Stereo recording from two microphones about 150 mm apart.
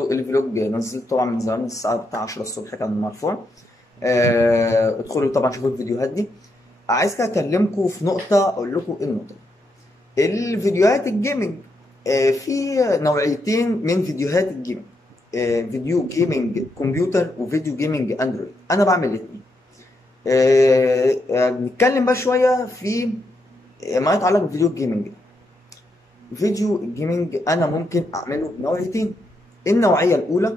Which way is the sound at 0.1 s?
20° left (ahead or behind).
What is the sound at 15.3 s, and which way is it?
Speech, 20° left (ahead or behind).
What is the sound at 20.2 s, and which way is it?
Speech, 20° left (ahead or behind).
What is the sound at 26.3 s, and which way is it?
Speech, 20° left (ahead or behind).